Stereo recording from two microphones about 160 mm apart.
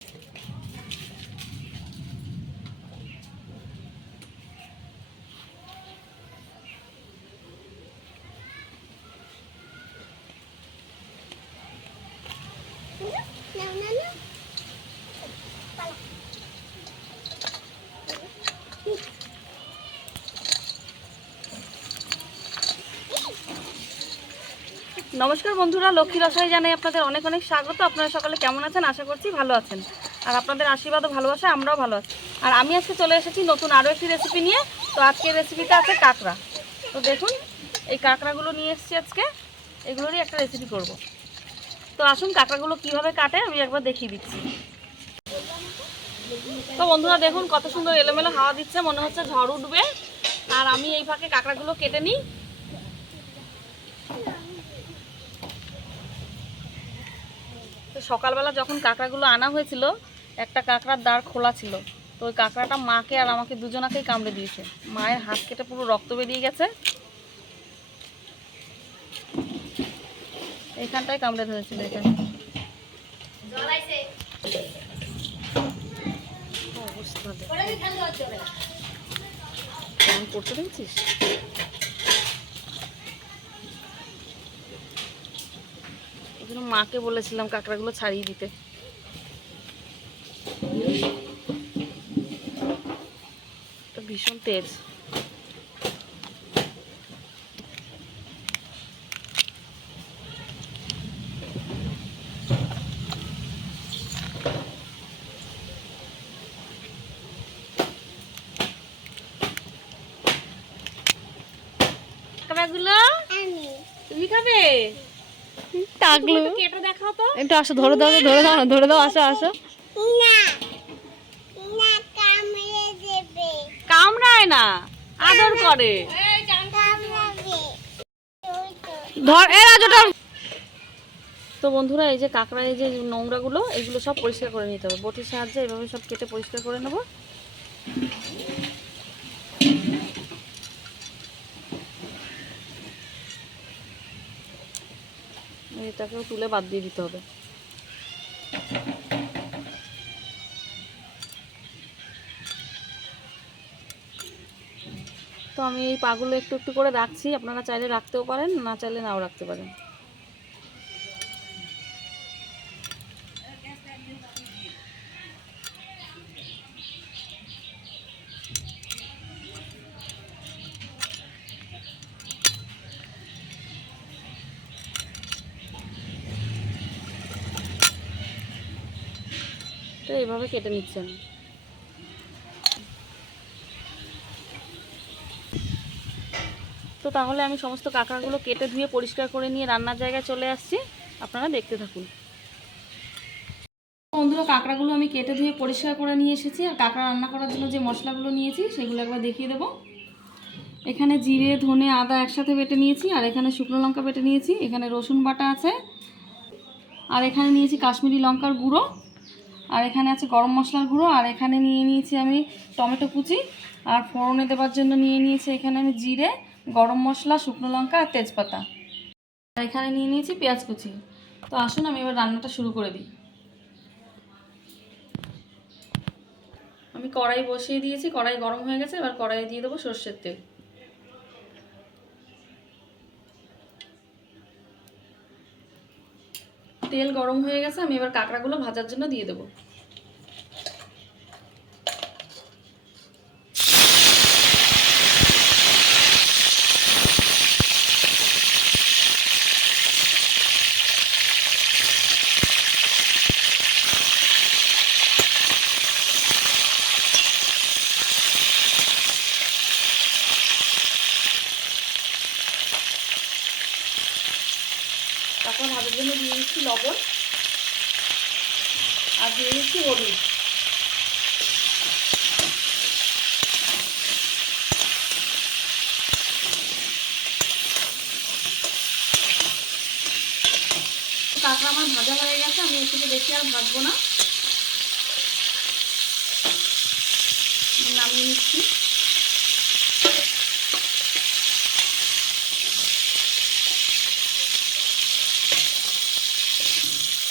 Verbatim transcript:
নমস্কার বন্ধুরা, লক্ষ্মী রসায় জানাই আপনাদের অনেক অনেক স্বাগত। আপনারা সকালে কেমন আছেন? আশা করছি ভালো আছেন, আর আপনাদের আশীর্বাদ ও ভালোবাসায় আমরাও ভালো আছি। আর আমি আজকে চলে এসেছি নতুন আরও একটি রেসিপি নিয়ে। তো আজকের রেসিপিটা আছে কাঁকড়া। তো দেখুন, এই কাঁকড়াগুলো নিয়ে এসেছি আজকে, এগুলোরই একটা রেসিপি করব। তো আসুন কাঁকড়াগুলো কীভাবে কাটে আমি একবার দেখিয়ে দিচ্ছি। তো বন্ধুরা দেখুন, কত সুন্দর এলোমেলো হাওয়া দিচ্ছে, মনে হচ্ছে ঝড় উঠবে। আর আমি এই ফাঁকে কাঁকড়াগুলো কেটে নিই। সকালবেলা যখন কাঁকড়াগুলো আনা হয়েছিল, একটা কাঁকড়ার দাঁড় খোলা ছিল। তো ওই কাঁকড়াটা মাকে আর আমাকে দুজনাকেই কামড়ে দিয়েছে। মায়ের হাত কেটে পুরো রক্ত বেরিয়ে গেছে, এইখানটায় কামড়ে ধরেছিল। এখানে কেমন করতে দেখছিস? মাকে বলেছিলাম কাঁকড়াগুলো ছাড়িয়ে দিতে। ভীষণ তেজ। কাঁকড়াগুলো তুমি খাবে? টাকলু কেটে দেখাও তো একটু। আসো, ধরে দাও, ধরে দাও, ধরে দাও। আসো আসো। না না, কামড়ে দেবে। কামড়ায় না, আদর করে। এই কামড়াবে ধর। এ রাজটা। তো বন্ধুরা, এই যে কাঁকড়া, এই যে নোংরাগুলো, এগুলো সব পরিষ্কার করে নিতে হবে। বটির সাহায্যে এইভাবে সব কেটে পরিষ্কার করে নেব। এটাকেও তুলে বাদ দিয়ে দিতে হবে। তো আমি এই পাগুলো একটু একটু করে রাখছি, আপনারা চাইলে রাখতেও পারেন, না চাইলে নাও রাখতে পারেন। এইভাবে কেটে নিচ্ছেন। তো তাহলে আমি সমস্ত কাঁকড়াগুলো কেটে ধুয়ে পরিষ্কার করে নিয়ে রান্নার জায়গায় চলে আসছি, আপনারা দেখতে থাকুন। বন্ধুরা, কাঁকড়াগুলো আমি কেটে ধুয়ে পরিষ্কার করে নিয়ে এসেছি। আর কাঁকড়া রান্না করার জন্য যে মশলাগুলো নিয়েছি সেগুলো একবার দেখিয়ে দেবো। এখানে জিরে, ধনে, আদা একসাথে বেটে নিয়েছি। আর এখানে শুকনো লঙ্কা বেটে নিয়েছি। এখানে রসুন বাটা আছে। আর এখানে নিয়েছি কাশ্মীরি লঙ্কার গুঁড়ো। আর এখানে আছে গরম মশলার গুঁড়ো। আর এখানে নিয়ে নিয়েছি আমি টমেটো কুচি। আর ফোড়নে দেওয়ার জন্য নিয়ে নিয়েছি এখানে আমি জিরে, গরম মশলা, শুকনো লঙ্কা আর তেজপাতা। আর এখানে নিয়ে নিয়েছি পেঁয়াজ কুচি। তো আসুন আমি এবার রান্নাটা শুরু করে দিই। আমি কড়াই বসিয়ে দিয়েছি, কড়াই গরম হয়ে গেছে। এবার কড়াইয়ে দিয়ে দেবো সর্ষের তেল। তেল গরম হয়ে গেছে, আমি এবার কাঁকড়াগুলো ভাজার জন্য দিয়ে দেবো। কাঁকড়া ভাজার জন্য দিয়ে দিচ্ছি লবণ আর দিয়ে দিচ্ছি হলুদ। কাঁকড়া আমার ভাজা হয়ে গেছে, আমি এর থেকে বেশি আর ভাজবো না, নামিয়ে নিচ্ছি।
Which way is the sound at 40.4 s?
5° left (ahead or behind).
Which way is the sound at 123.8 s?
Centre (ahead or behind).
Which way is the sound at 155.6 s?
25° right (ahead or behind).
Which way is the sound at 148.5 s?
80° left.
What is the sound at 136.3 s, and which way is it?
Speech, centre (ahead or behind).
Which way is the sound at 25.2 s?
10° left (ahead or behind).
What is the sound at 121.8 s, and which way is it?
Child singing, 40° left (ahead or behind).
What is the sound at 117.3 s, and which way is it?
Speech, centre (ahead or behind).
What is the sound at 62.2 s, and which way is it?
Speech, 25° left (ahead or behind).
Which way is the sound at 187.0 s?
5° right (ahead or behind).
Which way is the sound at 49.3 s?
5° right (ahead or behind).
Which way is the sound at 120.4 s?
90° left.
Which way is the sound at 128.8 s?
5° left (ahead or behind).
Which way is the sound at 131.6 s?
25° right (ahead or behind).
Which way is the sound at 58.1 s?
10° left (ahead or behind).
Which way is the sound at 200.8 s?
10° left (ahead or behind).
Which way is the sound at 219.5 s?
Centre (ahead or behind).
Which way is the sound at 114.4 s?
60° right (ahead or behind).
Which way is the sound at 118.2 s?
5° right (ahead or behind).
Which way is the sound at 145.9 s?
25° right (ahead or behind).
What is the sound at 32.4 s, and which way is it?
Speech, 25° left (ahead or behind).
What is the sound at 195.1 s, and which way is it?
A woman's voice, 15° left (ahead or behind).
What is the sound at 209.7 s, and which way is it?
Speech, 5° right (ahead or behind).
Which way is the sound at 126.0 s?
50° left (ahead or behind).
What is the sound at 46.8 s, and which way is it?
Speech, 15° left (ahead or behind).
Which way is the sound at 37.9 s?
25° left (ahead or behind).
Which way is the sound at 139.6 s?
90° left.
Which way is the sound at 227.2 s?
20° left (ahead or behind).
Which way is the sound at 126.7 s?
90° left.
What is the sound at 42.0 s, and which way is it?
Speech, 5° left (ahead or behind).